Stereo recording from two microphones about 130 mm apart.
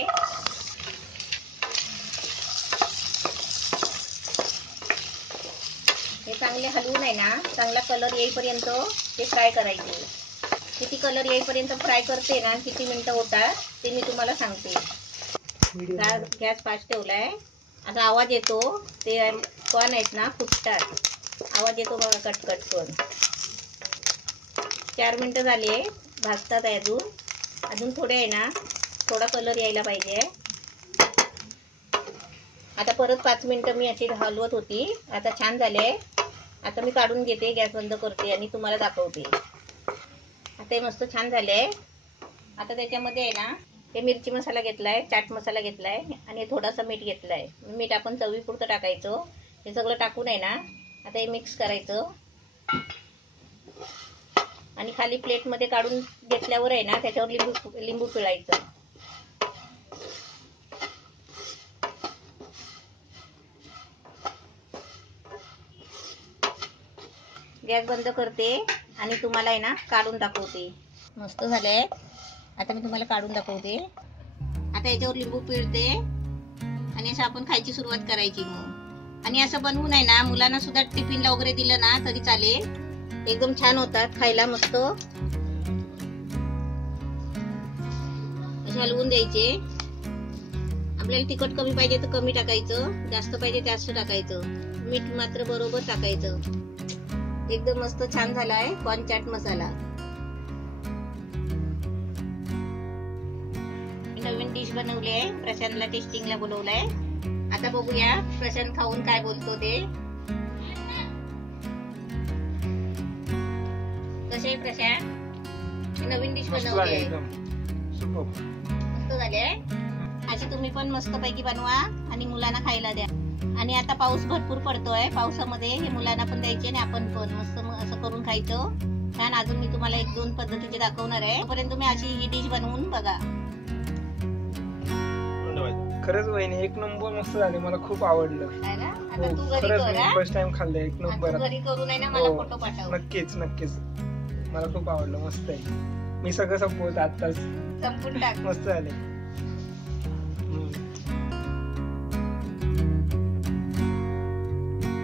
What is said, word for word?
हे चांगले हलवून आहे ना चांगला कलर येईपर्यंत ते फ्राय करायचे. किती कलर येईपर्यंत फ्राय करते ना किती मिनिटं होतात ते मी तुम्हाला सांगते. गॅस फास्ट ठेवलाय. आता आवाज येतो ते कॉर्न आहेत ना फुटतात. आवाज येतो बघा कटकट करून. चार मिनिटं झाली आहे भाजतात आहे अजून अजून थोडे आहे ना थोडा कलर यायला पाहिजे. आता परत पाच मिनिटं मी अशी हलवत होती. आता छान झाले. आता मी काढून घेते गॅस बंद करते आणि तुम्हाला दाखवते. आता हे मस्त छान झाले. आता त्याच्यामध्ये आहे ना हे मिरची मसाला घेतलाय चाट मसाला घेतलाय आणि थोडासा मीठ घेतलाय. मीठ आपण चवीपुरतं टाकायचं. हे सगळं टाकून आहे ना आता हे मिक्स करायचं आणि खाली प्लेटमध्ये काढून घेतल्यावर आहे ना त्याच्यावर लिंबू लिंबू पिळायचं. गॅस बंद करते आणि तुम्हाला आहे ना काढून दाखवते. मस्त झालंय. आता मी तुम्हाला काढून दाखवते. आता याच्यावर लिंबू पिळते आणि असं आपण खायची सुरुवात करायची मग. आणि असं बनवून आहे ना मुलांना सुद्धा टिफिनला वगैरे दिलं ना तरी चालेल. एकदम छान होतात खायला मस्त. असे हलवून द्यायचे. आपल्याला तिखट कमी पाहिजे तर कमी टाकायचं जास्त पाहिजे जास्त टाकायचं. मीठ मात्र बरोबर टाकायचं. एकदम मस्त छान झालाय कॉर्न चाट मसाला. नवीन डिश बनवली आहे. प्रशांतला टेस्टिंगला बोलवलंय. आता बघूया प्रशांत खाऊन काय बोलतो ते. कसे प्रशांत नवीन डिश बनवली आहे मस्त झाले. अशी तुम्ही पण मस्त पैकी बनवा आणि मुलांना खायला द्या. आणि आता पाऊस भरपूर पडतोय. पावसामध्ये हे मुलांना पण द्यायचे आणि आपण पण मस्त असं करून खायचं छान. अजून मी तुम्हाला एक दोन पद्धतीचे दाखवणार आहे. तोपर्यंत तुम्ही अशी ही डिश बनवून बघा. खरंच वहिनी एक नंबर मस्त झाले. मला खूप आवडलं. आता तू घरी कर. फर्स्ट टाइम खाल्लं एक नंबर. घरी करून आहे ना मला फोटो पाठव. नक्कीच नक्कीच. मला खूप आवडलं. मस्त आहे. मी सगळं संपवत आताच संपून टाक. मस्त झाले.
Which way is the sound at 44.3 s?
60° right (ahead or behind).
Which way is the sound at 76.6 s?
Centre (ahead or behind).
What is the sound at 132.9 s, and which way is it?
Speech, 45° right (ahead or behind).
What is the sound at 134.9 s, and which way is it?
Music, centre (ahead or behind).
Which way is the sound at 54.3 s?
55° right (ahead or behind).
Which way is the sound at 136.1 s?
Centre (ahead or behind).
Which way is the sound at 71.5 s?
40° left (ahead or behind).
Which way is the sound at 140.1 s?
5° right (ahead or behind).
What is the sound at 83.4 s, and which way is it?
A woman's voice, 20° left (ahead or behind).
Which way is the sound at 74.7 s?
15° left (ahead or behind).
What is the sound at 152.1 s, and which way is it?
Music, centre (ahead or behind).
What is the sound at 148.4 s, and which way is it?
Speech, 5° right (ahead or behind).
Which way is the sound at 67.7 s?
65° right (ahead or behind).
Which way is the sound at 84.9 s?
Centre (ahead or behind).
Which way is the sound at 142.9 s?
5° right (ahead or behind).